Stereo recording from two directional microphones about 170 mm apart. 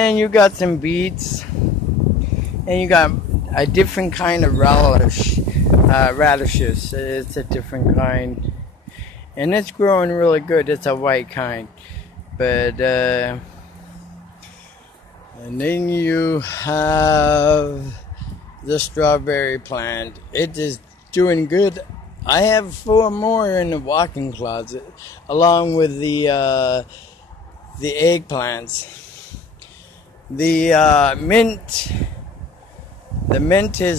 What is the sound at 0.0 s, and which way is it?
Speech, 5° left (ahead or behind).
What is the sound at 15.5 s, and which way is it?
Speech, 15° left (ahead or behind).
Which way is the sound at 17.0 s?
15° left (ahead or behind).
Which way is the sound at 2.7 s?
5° left (ahead or behind).